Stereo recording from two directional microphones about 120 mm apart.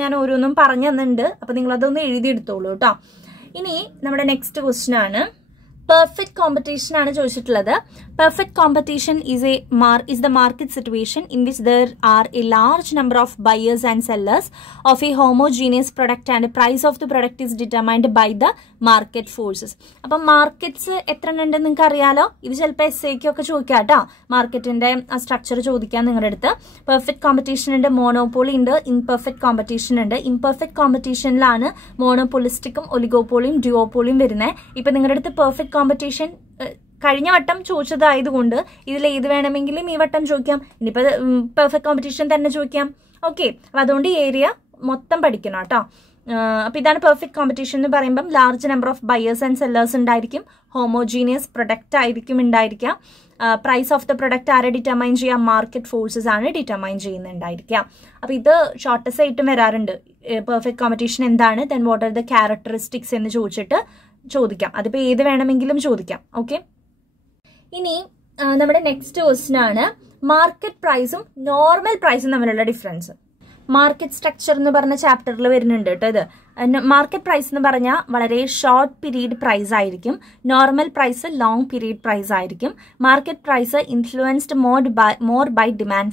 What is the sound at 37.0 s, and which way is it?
A woman's voice, centre (ahead or behind).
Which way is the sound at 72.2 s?
15° right (ahead or behind).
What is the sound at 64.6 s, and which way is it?
Speech, 5° right (ahead or behind).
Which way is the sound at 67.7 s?
35° right (ahead or behind).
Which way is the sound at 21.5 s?
40° left (ahead or behind).